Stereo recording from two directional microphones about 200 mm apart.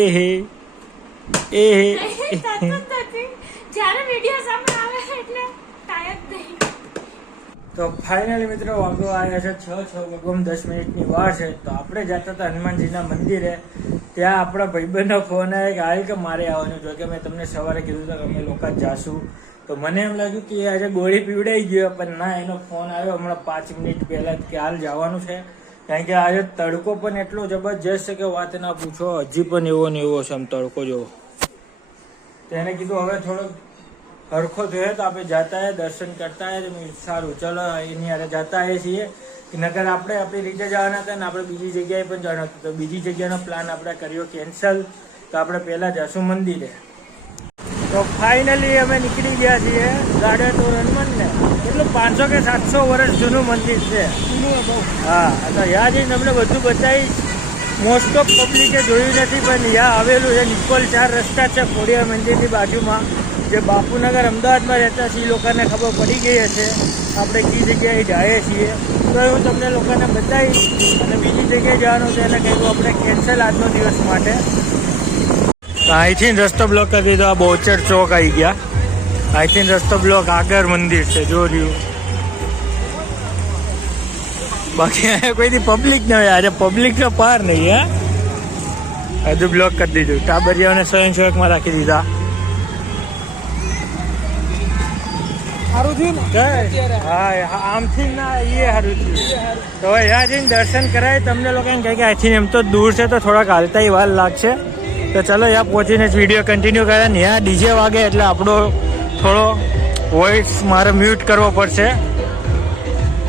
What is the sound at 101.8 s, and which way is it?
Speech, 10° right (ahead or behind).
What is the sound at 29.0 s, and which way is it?
A man's voice, 10° right (ahead or behind).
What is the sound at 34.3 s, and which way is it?
Speech, 5° left (ahead or behind).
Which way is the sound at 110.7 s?
15° left (ahead or behind).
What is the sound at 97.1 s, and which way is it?
Speech, 10° left (ahead or behind).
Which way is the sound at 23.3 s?
10° left (ahead or behind).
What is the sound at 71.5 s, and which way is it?
Speech, 15° left (ahead or behind).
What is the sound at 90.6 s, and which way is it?
Speech, 25° left (ahead or behind).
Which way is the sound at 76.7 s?
30° left (ahead or behind).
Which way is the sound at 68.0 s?
15° left (ahead or behind).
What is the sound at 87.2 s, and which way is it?
Speech, 30° left (ahead or behind).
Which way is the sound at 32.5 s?
10° left (ahead or behind).